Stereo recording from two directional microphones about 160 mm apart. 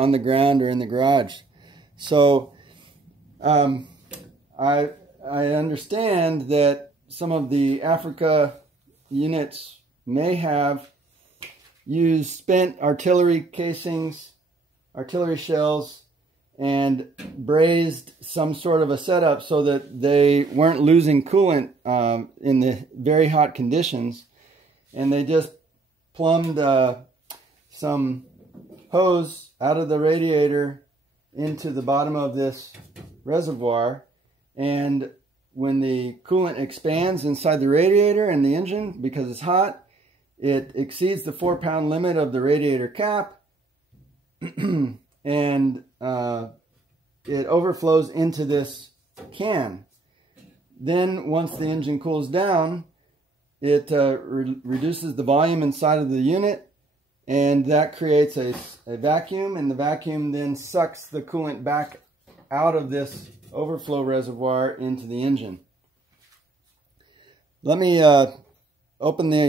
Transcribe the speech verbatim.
on the ground or in the garage. So um, I, I understand that some of the Africa units may have used spent artillery casings, artillery shells, and brazed some sort of a setup so that they weren't losing coolant um, in the very hot conditions. And they just plumbed uh, some hose out of the radiator into the bottom of this reservoir, and when the coolant expands inside the radiator and the engine, because it's hot, it exceeds the four pound limit of the radiator cap, and uh, it overflows into this can. Then once the engine cools down, it uh, re reduces the volume inside of the unit, and that creates a, a vacuum, and the vacuum then sucks the coolant back out of this overflow reservoir into the engine. Let me uh, open the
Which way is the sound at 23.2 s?
45° right (ahead or behind).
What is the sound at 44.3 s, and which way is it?
Speech, 30° right (ahead or behind).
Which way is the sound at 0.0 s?
35° right (ahead or behind).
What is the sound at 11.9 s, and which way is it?
Speech, 45° right (ahead or behind).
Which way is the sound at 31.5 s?
20° right (ahead or behind).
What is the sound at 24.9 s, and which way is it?
Speech, 40° right (ahead or behind).